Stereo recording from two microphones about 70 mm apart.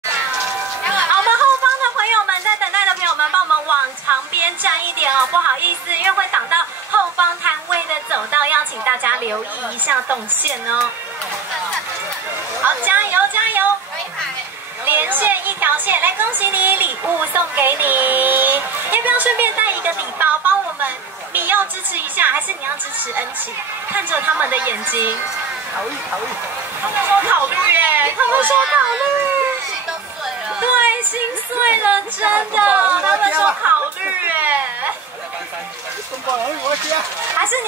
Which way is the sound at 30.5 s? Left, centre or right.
Right.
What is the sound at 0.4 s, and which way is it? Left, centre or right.
Music, right.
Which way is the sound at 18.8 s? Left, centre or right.
Right.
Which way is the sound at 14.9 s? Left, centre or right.
Right.